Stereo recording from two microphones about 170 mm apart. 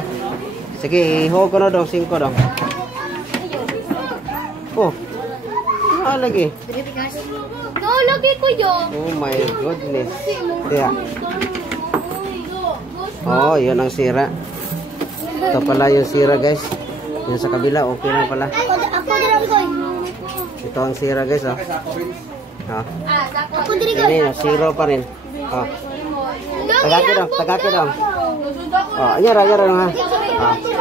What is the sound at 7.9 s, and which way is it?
Speech, 20° right (ahead or behind).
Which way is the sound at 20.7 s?
15° left (ahead or behind).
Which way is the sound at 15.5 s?
20° left (ahead or behind).